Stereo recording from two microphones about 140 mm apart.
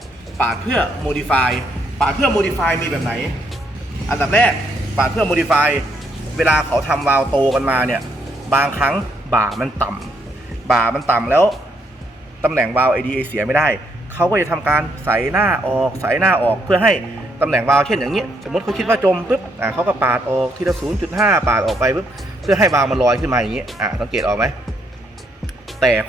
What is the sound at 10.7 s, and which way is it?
Speech, 10° right (ahead or behind).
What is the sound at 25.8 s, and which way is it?
Speech, 5° left (ahead or behind).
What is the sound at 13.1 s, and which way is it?
Speech, 15° right (ahead or behind).